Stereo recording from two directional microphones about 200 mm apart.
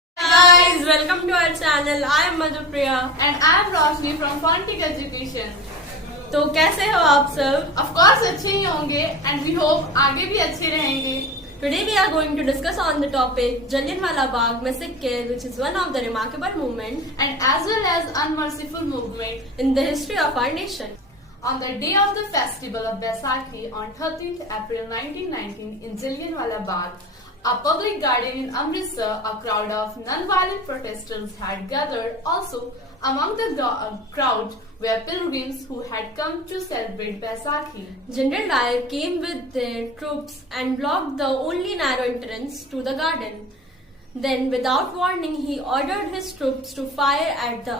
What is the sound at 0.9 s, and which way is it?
A woman's voice, centre (ahead or behind).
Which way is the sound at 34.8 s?
20° left (ahead or behind).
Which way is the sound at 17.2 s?
20° left (ahead or behind).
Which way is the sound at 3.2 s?
20° left (ahead or behind).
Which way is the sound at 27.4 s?
20° left (ahead or behind).